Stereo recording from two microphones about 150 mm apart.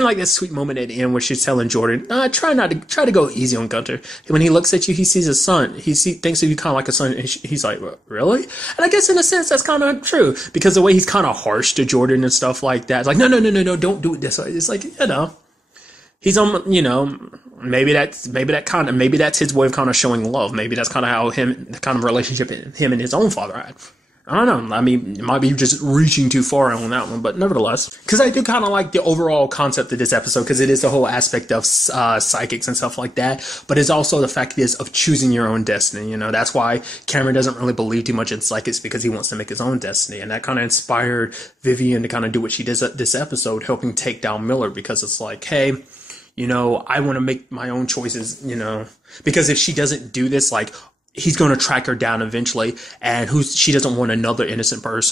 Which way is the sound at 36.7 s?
5° left (ahead or behind).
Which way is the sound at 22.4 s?
20° right (ahead or behind).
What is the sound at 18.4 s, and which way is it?
Speech, 5° right (ahead or behind).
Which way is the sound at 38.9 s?
15° left (ahead or behind).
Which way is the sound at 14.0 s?
15° left (ahead or behind).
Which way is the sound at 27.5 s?
15° left (ahead or behind).